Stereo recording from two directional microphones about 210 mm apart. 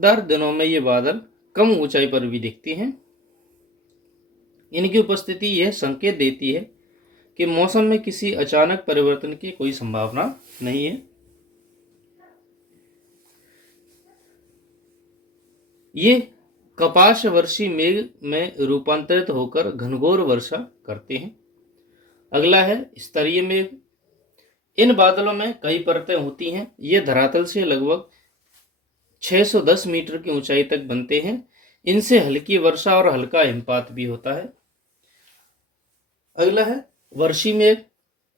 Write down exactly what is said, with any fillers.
दर दिनों में ये बादल कम ऊंचाई पर भी दिखती हैं। इनकी उपस्थिति यह संकेत देती है कि मौसम में किसी अचानक परिवर्तन की कोई संभावना नहीं है। ये कपाश वर्षी मेघ में रूपांतरित होकर घनघोर वर्षा करते हैं। अगला है स्तरीय मेघ। इन बादलों में कई परतें होती हैं। ये धरातल से लगभग छह सौ दस मीटर की ऊंचाई तक बनते हैं। इनसे हल्की वर्षा और हल्का हिमपात भी होता है। अगला है वर्षी मेघ।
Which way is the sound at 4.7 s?
40° right (ahead or behind).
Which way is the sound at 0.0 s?
40° right (ahead or behind).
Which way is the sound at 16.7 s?
40° right (ahead or behind).